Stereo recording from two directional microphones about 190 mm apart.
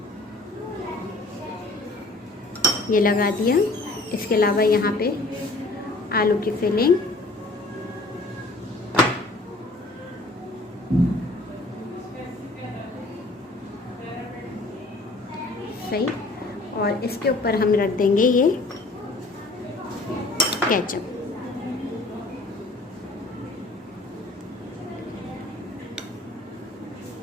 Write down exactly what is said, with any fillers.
ये लगा दिया। इसके अलावा यहाँ पे आलू की फिलिंग, सही, और इसके ऊपर हम रख देंगे ये केचप।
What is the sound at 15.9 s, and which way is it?
A woman's voice, 55° left (ahead or behind).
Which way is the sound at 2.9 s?
50° left (ahead or behind).